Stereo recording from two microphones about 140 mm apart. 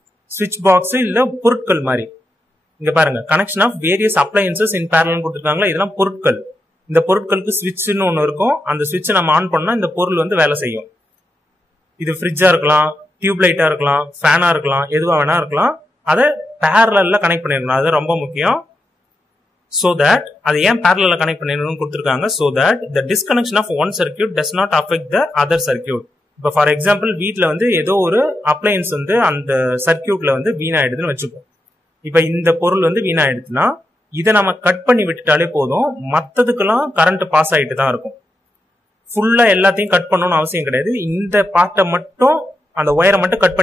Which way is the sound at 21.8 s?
5° right (ahead or behind).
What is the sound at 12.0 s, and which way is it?
Speech, 15° right (ahead or behind).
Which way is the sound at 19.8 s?
5° right (ahead or behind).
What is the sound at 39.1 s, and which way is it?
Speech, 15° right (ahead or behind).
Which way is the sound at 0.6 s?
15° right (ahead or behind).